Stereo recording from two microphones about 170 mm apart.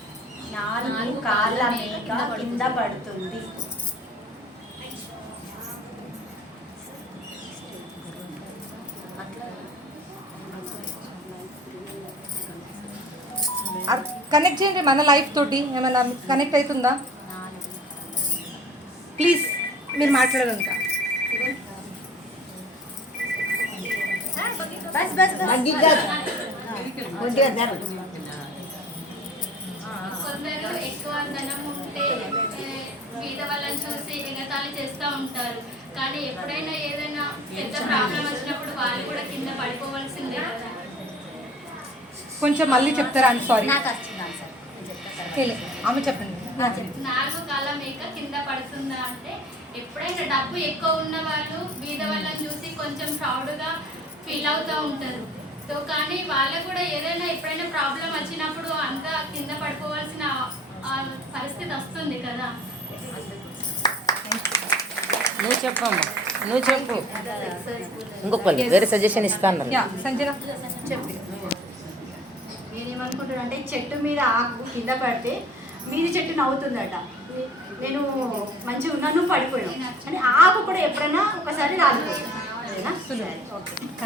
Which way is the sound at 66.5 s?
5° right (ahead or behind).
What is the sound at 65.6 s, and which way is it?
Speech, 5° left (ahead or behind).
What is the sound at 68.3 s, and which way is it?
A woman's voice, 5° right (ahead or behind).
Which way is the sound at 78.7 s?
10° right (ahead or behind).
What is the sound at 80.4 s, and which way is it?
A woman's voice, 15° right (ahead or behind).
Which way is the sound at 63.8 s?
20° left (ahead or behind).